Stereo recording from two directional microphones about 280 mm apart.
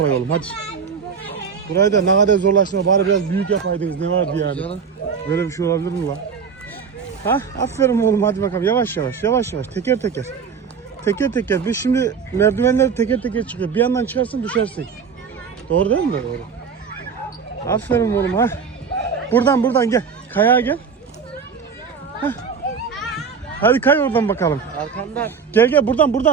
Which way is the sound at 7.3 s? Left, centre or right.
Centre.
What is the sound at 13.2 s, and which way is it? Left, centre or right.
Speech, centre.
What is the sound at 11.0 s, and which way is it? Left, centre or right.
Speech, centre.